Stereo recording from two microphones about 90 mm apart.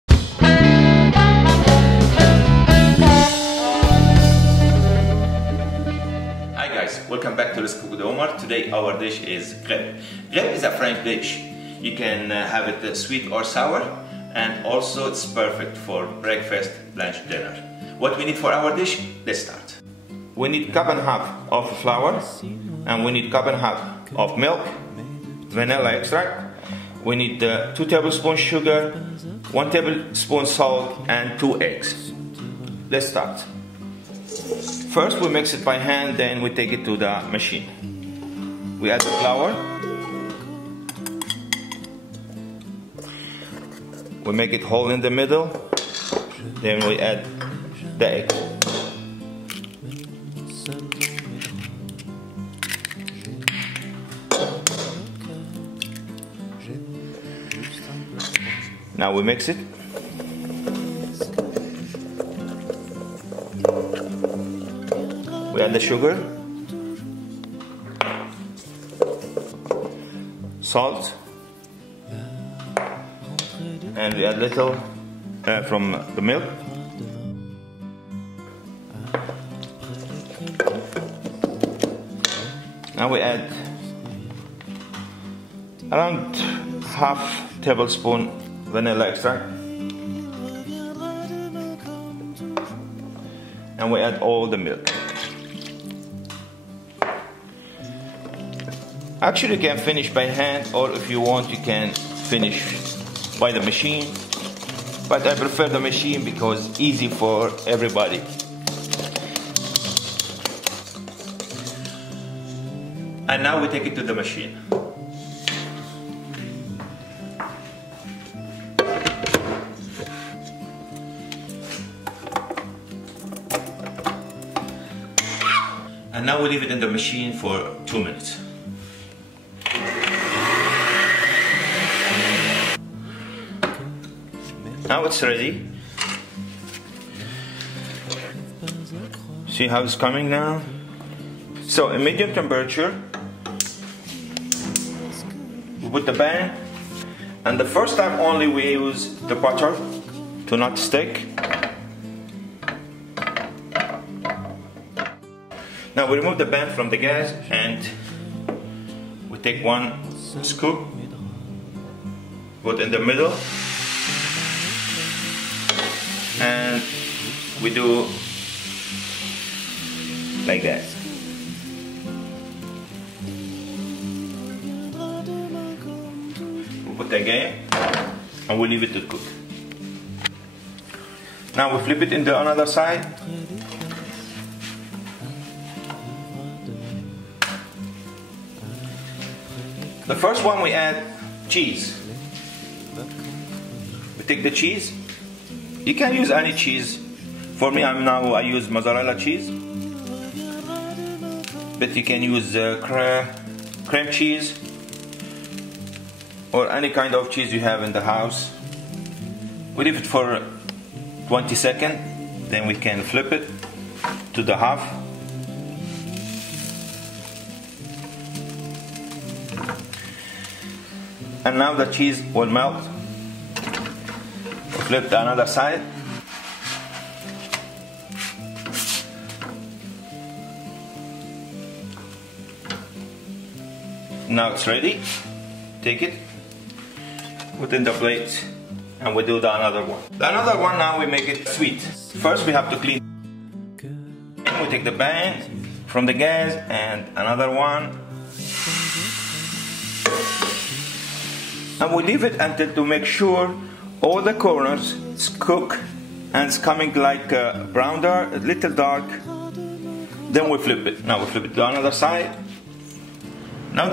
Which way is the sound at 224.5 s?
5° left (ahead or behind).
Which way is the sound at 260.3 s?
30° left (ahead or behind).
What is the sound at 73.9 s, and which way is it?
Speech, 20° right (ahead or behind).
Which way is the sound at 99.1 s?
15° right (ahead or behind).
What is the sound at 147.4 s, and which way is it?
A man's voice, 25° left (ahead or behind).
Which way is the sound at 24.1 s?
25° right (ahead or behind).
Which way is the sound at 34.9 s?
20° right (ahead or behind).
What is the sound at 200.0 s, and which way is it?
Music, centre (ahead or behind).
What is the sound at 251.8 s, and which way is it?
A man's voice, 35° left (ahead or behind).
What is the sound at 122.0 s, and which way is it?
Music, centre (ahead or behind).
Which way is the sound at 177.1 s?
5° left (ahead or behind).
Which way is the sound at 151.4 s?
5° left (ahead or behind).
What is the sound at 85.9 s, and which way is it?
Speech, 20° right (ahead or behind).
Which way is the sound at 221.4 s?
25° left (ahead or behind).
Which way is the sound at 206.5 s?
25° left (ahead or behind).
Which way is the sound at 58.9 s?
30° right (ahead or behind).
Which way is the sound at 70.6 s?
30° right (ahead or behind).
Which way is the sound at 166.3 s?
10° left (ahead or behind).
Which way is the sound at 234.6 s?
15° left (ahead or behind).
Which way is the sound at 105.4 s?
15° right (ahead or behind).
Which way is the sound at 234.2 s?
30° left (ahead or behind).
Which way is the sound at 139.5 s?
20° left (ahead or behind).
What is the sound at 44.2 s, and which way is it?
A man's voice, 30° right (ahead or behind).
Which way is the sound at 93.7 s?
25° right (ahead or behind).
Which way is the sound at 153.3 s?
5° left (ahead or behind).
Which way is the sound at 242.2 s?
20° left (ahead or behind).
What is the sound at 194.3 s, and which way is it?
A man's voice, 25° left (ahead or behind).